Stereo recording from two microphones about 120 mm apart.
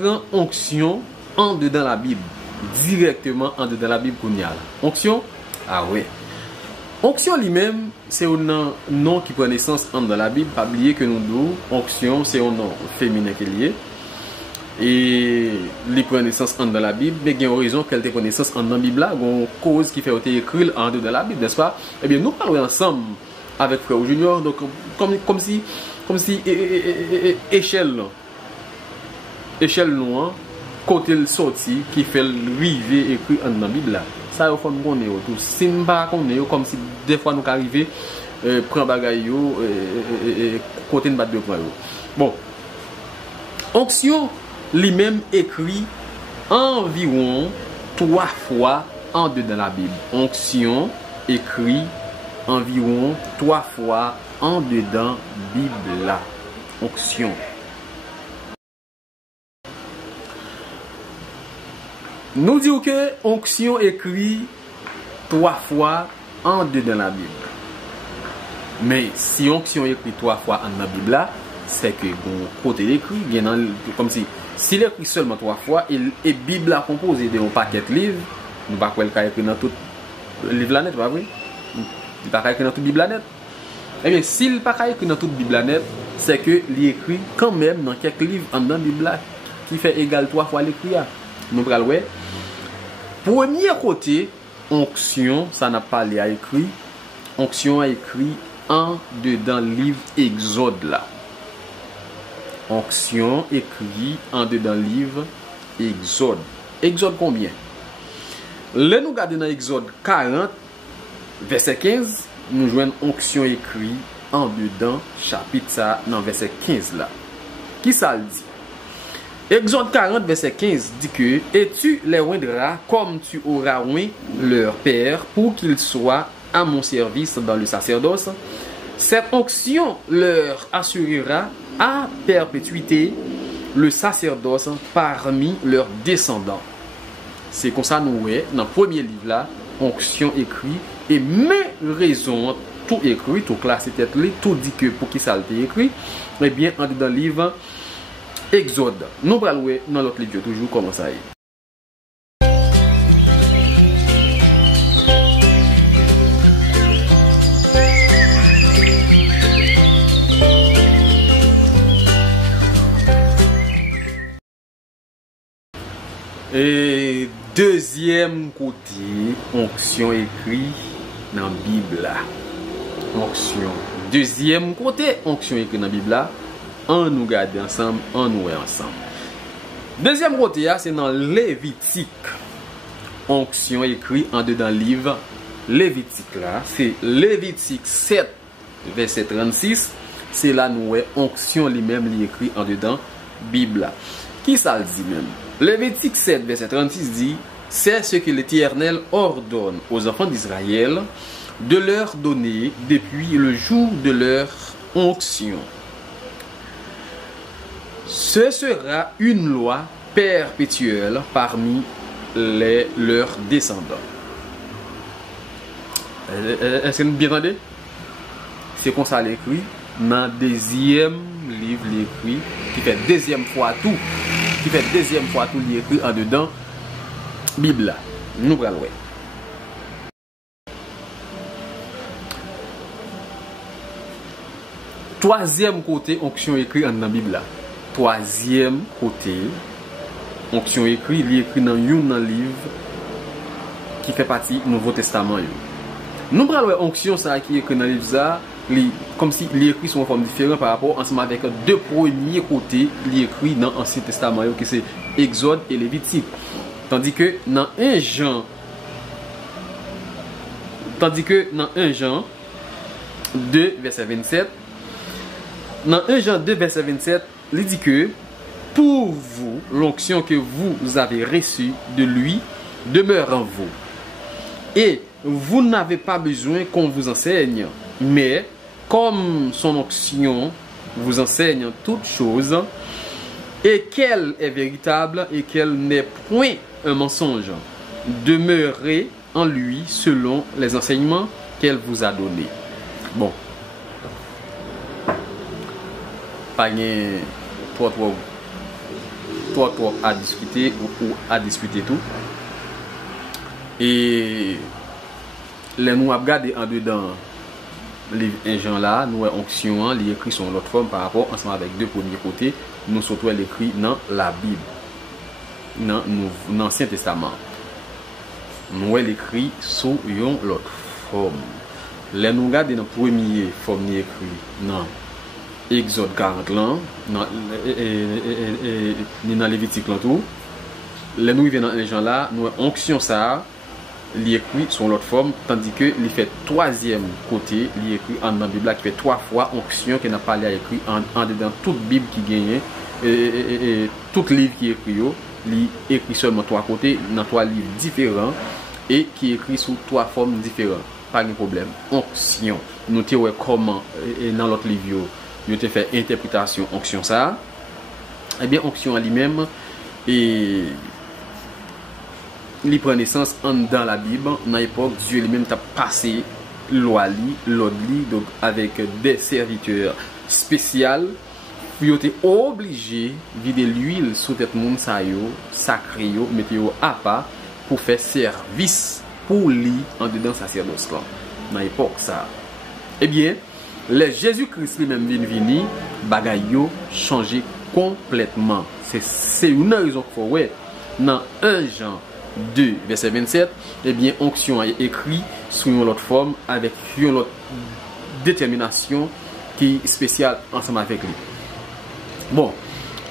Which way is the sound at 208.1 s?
5° right (ahead or behind).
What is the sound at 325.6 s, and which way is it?
Speech, 10° right (ahead or behind).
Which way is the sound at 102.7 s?
20° right (ahead or behind).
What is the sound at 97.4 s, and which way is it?
Speech, centre (ahead or behind).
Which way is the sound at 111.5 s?
10° right (ahead or behind).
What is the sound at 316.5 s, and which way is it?
Speech, 15° right (ahead or behind).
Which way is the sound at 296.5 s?
10° right (ahead or behind).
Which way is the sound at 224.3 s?
5° left (ahead or behind).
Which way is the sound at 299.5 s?
15° right (ahead or behind).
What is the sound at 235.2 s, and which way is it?
Speech, 15° right (ahead or behind).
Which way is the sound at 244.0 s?
15° right (ahead or behind).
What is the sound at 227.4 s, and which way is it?
Speech, 15° right (ahead or behind).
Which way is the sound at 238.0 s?
15° right (ahead or behind).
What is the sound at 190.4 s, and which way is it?
Speech, 20° right (ahead or behind).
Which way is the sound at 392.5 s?
Centre (ahead or behind).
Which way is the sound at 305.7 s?
15° right (ahead or behind).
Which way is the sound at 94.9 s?
15° right (ahead or behind).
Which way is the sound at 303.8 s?
5° right (ahead or behind).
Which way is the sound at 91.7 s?
5° right (ahead or behind).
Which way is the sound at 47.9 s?
5° right (ahead or behind).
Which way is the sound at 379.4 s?
5° right (ahead or behind).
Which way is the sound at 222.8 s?
10° right (ahead or behind).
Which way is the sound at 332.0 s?
5° right (ahead or behind).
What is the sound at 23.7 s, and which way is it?
Speech, 15° right (ahead or behind).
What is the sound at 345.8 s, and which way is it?
Speech, 10° right (ahead or behind).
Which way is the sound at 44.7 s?
10° right (ahead or behind).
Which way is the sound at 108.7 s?
5° right (ahead or behind).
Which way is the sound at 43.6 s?
15° right (ahead or behind).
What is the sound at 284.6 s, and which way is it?
Speech, 10° right (ahead or behind).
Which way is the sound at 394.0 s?
10° right (ahead or behind).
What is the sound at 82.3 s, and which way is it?
Speech, 15° right (ahead or behind).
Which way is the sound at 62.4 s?
15° right (ahead or behind).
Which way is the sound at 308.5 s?
10° right (ahead or behind).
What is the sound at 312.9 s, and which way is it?
Speech, 15° right (ahead or behind).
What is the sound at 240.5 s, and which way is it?
Speech, 10° right (ahead or behind).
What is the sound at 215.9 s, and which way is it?
Speech, 15° right (ahead or behind).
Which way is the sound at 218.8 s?
15° right (ahead or behind).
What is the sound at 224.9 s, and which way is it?
Speech, 15° right (ahead or behind).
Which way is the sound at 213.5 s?
5° right (ahead or behind).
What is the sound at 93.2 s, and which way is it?
Speech, 10° right (ahead or behind).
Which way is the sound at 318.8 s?
10° right (ahead or behind).